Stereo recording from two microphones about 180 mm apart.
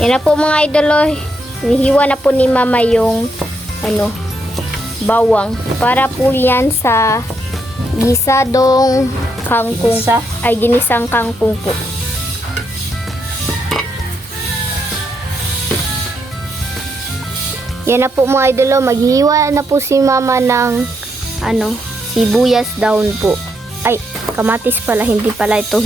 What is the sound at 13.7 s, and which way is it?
Stir, centre (ahead or behind).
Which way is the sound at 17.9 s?
15° right (ahead or behind).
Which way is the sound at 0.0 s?
5° left (ahead or behind).